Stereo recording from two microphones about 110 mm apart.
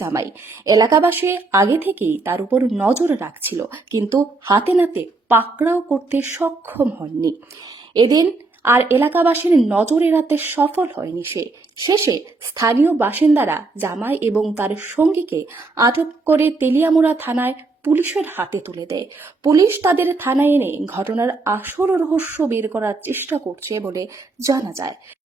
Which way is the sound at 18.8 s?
35° right (ahead or behind).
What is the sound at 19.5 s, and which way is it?
Speech, 25° right (ahead or behind).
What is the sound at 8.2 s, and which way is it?
A woman's voice, 20° right (ahead or behind).